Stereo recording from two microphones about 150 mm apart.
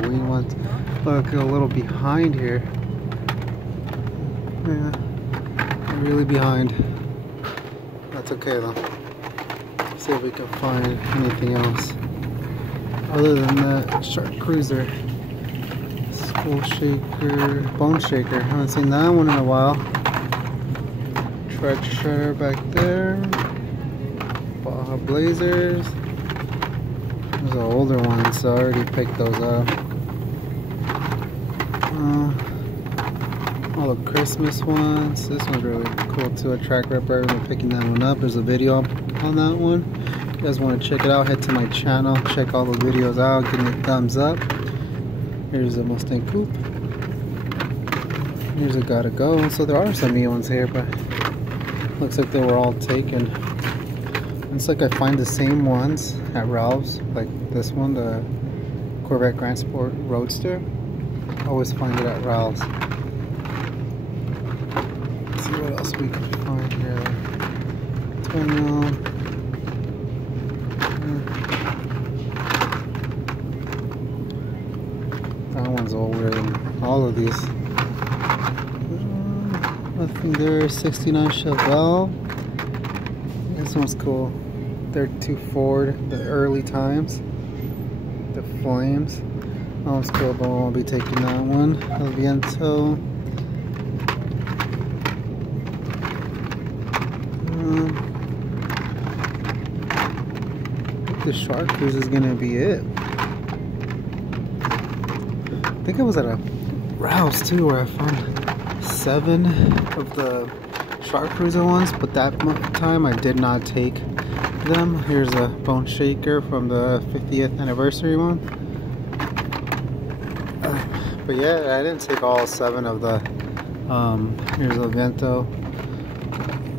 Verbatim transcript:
We want to look a little behind here. Yeah, really behind. That's okay though. See if we can find anything else other than that Shark Cruiser. Skull Shaker, Bone Shaker. I haven't seen that one in a while. Treasure Shredder back there. Baja Blazers. Those are older ones, so I already picked those up. Uh, all the Christmas ones. This one's really cool too. A Track Ripper. I've been picking that one up. There's a video on that one. If you guys want to check it out, head to my channel. Check all the videos out. Give me a thumbs up. Here's a Mustang Coupe. Here's a Gotta Go. So there are some new ones here, but looks like they were all taken. It's like I find the same ones at Ralph's, like this one, the Corvette Grand Sport Roadster. I always find it at Ralph's. Let's see what else we can find here. Twin wheel. That one's older than all of these. Nothing there. sixty-nine Chevelle. This one's cool. thirty-two Ford, the early times. The Flames. That one's cool, but I won't be taking that one. El Viento. Um, the Shark Cruiser is gonna be it. I think I was at a Ralph's too where I found seven of the Shark Cruiser ones, but that time I did not take them. Here's a Bone Shaker from the fiftieth anniversary one. Uh, but yeah, I didn't take all seven of the. Um, here's El Viento.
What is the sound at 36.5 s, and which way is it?
Speech, 30° left (ahead or behind).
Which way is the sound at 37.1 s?
45° left (ahead or behind).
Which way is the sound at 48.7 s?
35° left (ahead or behind).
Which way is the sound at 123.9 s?
40° left (ahead or behind).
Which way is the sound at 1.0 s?
5° left (ahead or behind).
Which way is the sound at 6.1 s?
40° left (ahead or behind).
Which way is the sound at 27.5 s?
25° left (ahead or behind).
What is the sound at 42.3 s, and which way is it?
Speech, 30° left (ahead or behind).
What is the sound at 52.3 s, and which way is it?
Speech, 40° left (ahead or behind).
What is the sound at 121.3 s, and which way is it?
Speech, 30° left (ahead or behind).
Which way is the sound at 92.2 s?
25° left (ahead or behind).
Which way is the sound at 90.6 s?
25° left (ahead or behind).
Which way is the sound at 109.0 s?
45° left (ahead or behind).